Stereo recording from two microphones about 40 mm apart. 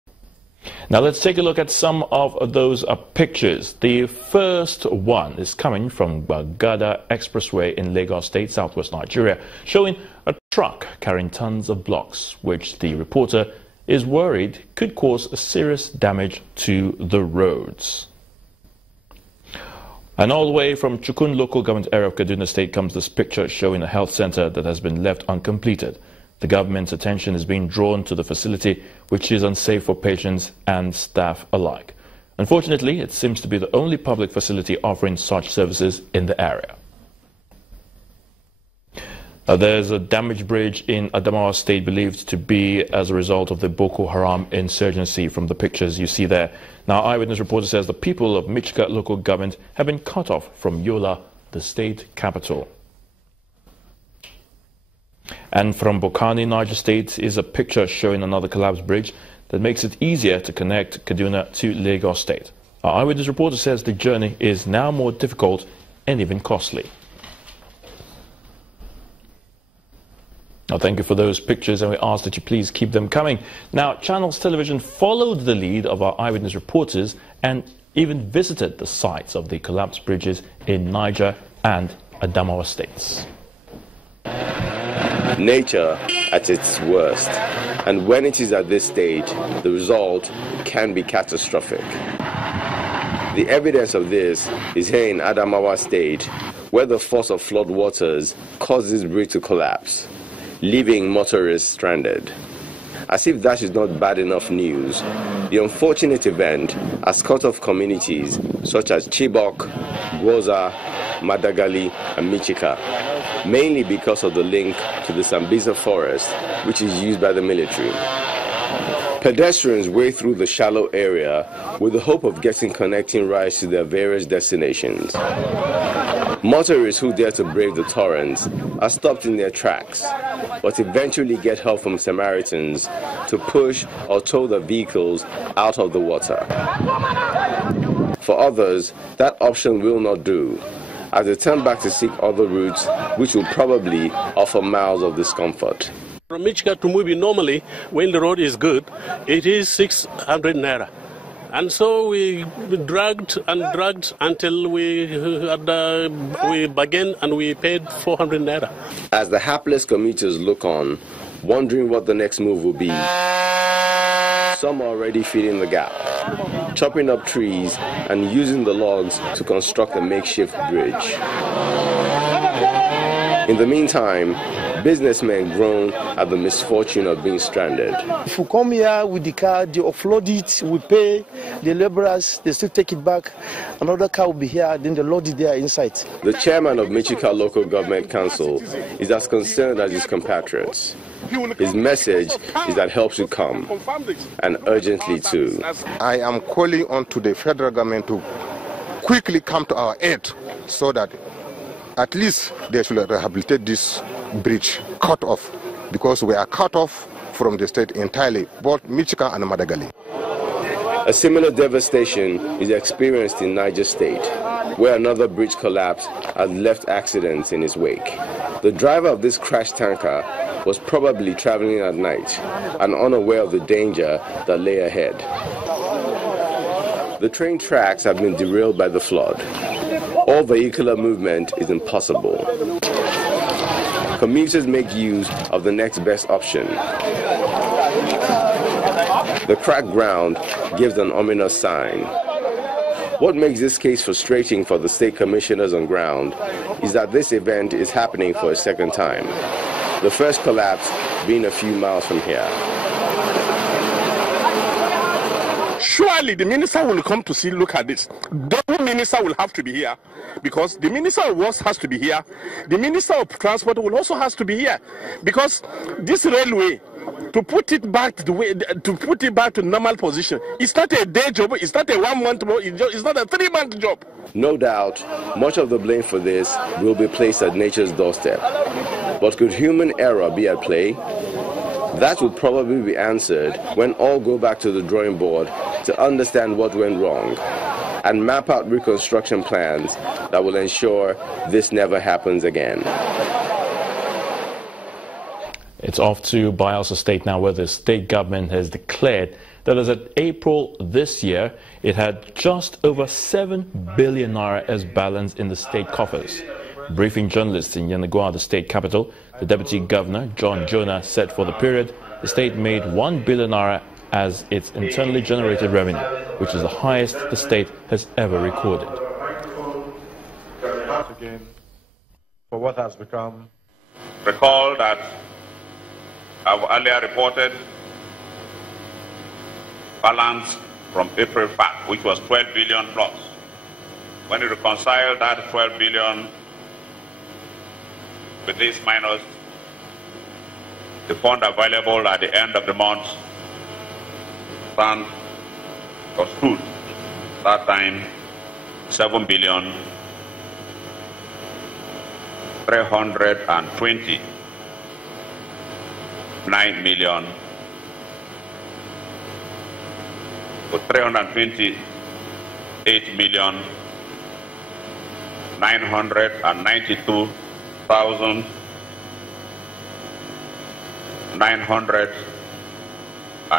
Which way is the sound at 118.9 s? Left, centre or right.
Right.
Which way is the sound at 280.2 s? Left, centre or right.
Right.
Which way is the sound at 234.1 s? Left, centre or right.
Right.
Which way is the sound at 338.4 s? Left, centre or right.
Right.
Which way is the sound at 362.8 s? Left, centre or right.
Right.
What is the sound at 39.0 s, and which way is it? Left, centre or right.
A man's voice, right.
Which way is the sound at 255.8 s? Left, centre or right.
Right.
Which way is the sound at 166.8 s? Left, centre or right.
Right.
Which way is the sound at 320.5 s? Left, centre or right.
Right.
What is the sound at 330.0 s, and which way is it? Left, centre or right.
A man's voice, right.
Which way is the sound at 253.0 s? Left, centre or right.
Right.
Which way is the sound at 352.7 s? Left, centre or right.
Right.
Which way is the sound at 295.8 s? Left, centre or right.
Right.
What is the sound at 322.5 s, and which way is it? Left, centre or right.
A man's voice, right.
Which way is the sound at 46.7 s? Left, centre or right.
Right.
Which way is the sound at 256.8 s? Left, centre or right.
Right.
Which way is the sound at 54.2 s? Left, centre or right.
Right.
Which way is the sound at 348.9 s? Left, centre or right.
Right.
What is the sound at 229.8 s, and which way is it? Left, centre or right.
A man's voice, right.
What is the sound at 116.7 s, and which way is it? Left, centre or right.
A man's voice, right.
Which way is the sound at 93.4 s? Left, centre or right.
Right.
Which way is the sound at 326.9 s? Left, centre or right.
Right.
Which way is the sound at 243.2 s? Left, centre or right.
Right.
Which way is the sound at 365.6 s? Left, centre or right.
Right.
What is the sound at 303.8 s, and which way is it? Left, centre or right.
A man's voice, right.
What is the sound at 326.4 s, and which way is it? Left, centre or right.
A man's voice, right.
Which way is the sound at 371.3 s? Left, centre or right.
Right.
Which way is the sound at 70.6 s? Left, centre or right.
Right.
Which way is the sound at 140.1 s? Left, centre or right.
Right.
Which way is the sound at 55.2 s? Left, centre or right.
Right.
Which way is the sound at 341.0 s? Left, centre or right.
Right.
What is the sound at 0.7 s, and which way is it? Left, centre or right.
A man's voice, right.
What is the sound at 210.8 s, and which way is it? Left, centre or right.
A man's voice, right.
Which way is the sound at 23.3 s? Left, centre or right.
Right.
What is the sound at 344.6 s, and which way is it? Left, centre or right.
Speech, right.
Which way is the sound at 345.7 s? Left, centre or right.
Right.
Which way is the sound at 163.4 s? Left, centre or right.
Right.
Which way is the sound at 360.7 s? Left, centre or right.
Right.